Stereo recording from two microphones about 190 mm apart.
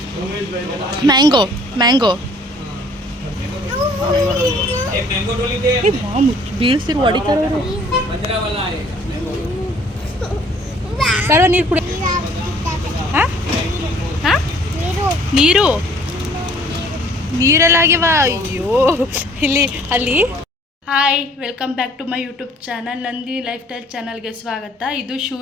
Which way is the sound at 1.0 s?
20° right (ahead or behind).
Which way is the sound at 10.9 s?
Centre (ahead or behind).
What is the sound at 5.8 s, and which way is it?
Speech, 30° right (ahead or behind).